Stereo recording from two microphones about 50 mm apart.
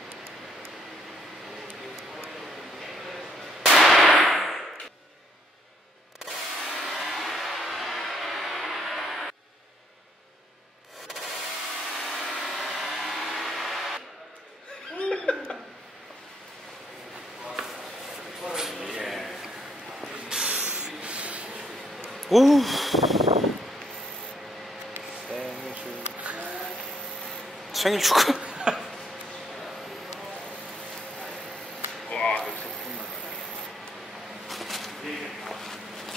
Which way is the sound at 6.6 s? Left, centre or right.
Centre.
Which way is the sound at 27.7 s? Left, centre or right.
Centre.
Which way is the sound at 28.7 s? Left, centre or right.
Centre.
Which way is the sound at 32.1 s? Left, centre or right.
Centre.